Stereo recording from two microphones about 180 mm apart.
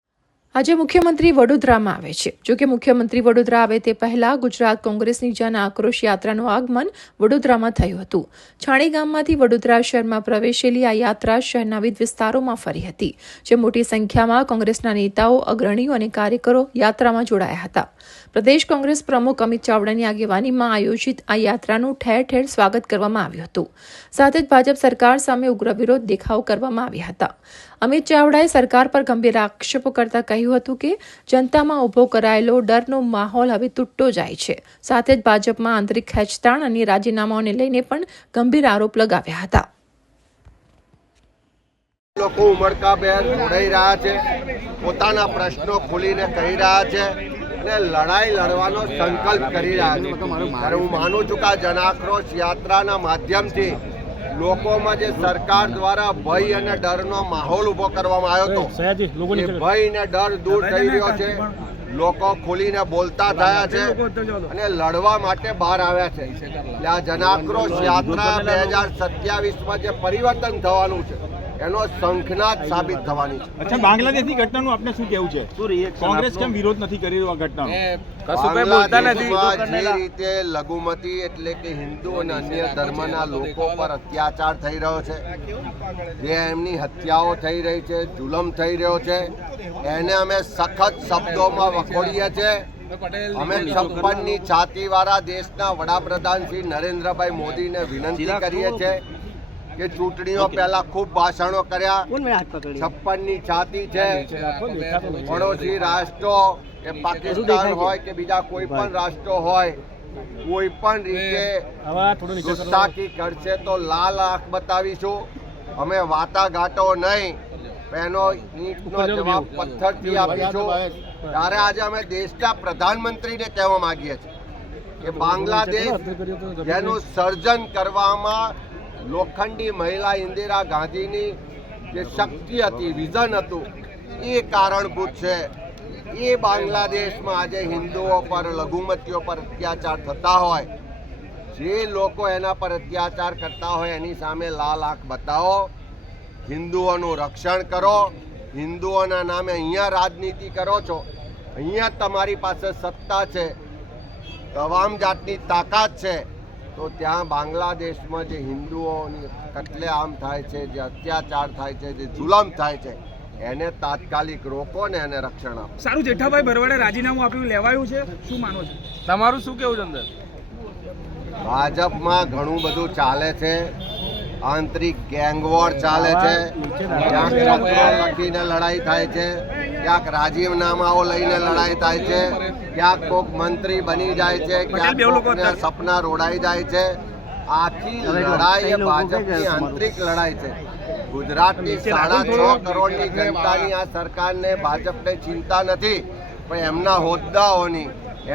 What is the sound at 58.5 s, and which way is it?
Speech, 20° right (ahead or behind).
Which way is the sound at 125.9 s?
20° right (ahead or behind).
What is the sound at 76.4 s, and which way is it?
Speech, 35° left (ahead or behind).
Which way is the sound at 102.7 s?
10° right (ahead or behind).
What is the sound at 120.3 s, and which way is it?
Speech, 25° right (ahead or behind).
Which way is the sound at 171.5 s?
5° right (ahead or behind).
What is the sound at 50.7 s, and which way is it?
Speech, 10° right (ahead or behind).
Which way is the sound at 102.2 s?
35° left (ahead or behind).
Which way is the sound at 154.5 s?
Centre (ahead or behind).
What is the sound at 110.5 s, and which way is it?
Speech, 10° right (ahead or behind).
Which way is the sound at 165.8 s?
75° left (ahead or behind).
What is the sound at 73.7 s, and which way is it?
Speech, 35° left (ahead or behind).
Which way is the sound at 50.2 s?
20° right (ahead or behind).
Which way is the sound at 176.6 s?
20° right (ahead or behind).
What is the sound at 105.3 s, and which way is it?
Speech, 10° right (ahead or behind).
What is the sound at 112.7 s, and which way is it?
Speech, 10° right (ahead or behind).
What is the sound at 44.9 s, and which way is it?
Speech, 5° right (ahead or behind).